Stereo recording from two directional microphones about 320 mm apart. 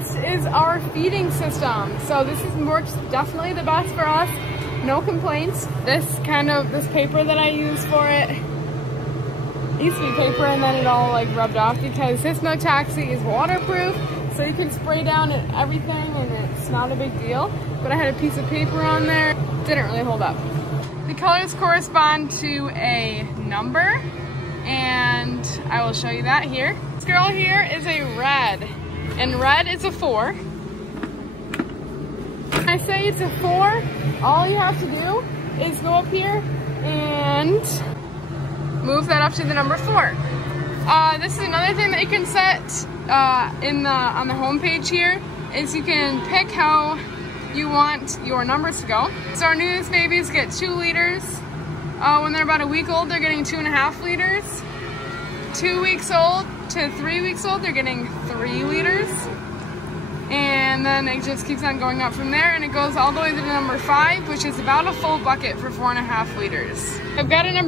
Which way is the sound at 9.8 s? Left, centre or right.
Left.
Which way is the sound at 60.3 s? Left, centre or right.
Centre.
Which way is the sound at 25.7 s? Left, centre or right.
Centre.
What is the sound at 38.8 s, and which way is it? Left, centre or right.
A woman's voice, centre.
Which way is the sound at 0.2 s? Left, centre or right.
Centre.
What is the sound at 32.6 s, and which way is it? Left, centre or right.
A woman's voice, centre.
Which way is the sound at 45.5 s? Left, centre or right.
Centre.